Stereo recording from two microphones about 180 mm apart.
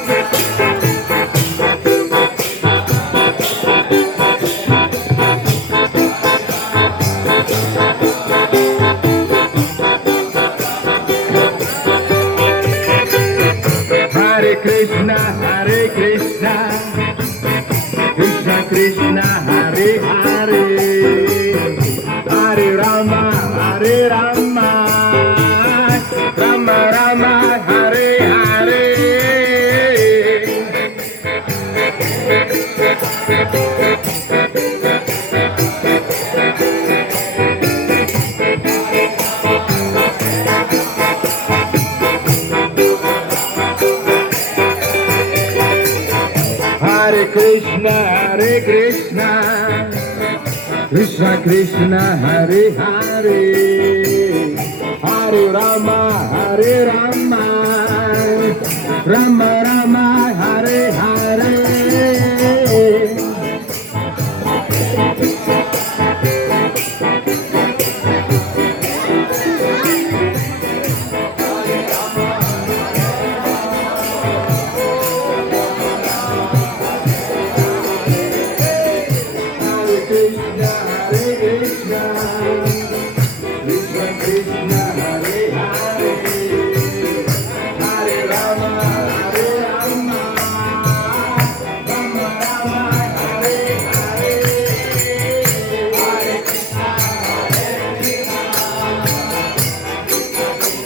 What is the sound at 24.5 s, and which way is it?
Music, 50° right (ahead or behind).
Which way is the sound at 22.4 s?
50° right (ahead or behind).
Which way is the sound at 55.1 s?
35° right (ahead or behind).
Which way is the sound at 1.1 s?
15° right (ahead or behind).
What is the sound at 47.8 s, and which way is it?
Music, 40° right (ahead or behind).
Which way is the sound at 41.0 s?
10° right (ahead or behind).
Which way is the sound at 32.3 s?
80° right.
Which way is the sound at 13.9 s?
65° right (ahead or behind).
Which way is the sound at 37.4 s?
55° right (ahead or behind).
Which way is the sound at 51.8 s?
70° right (ahead or behind).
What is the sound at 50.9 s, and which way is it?
Jingle bell, 70° right (ahead or behind).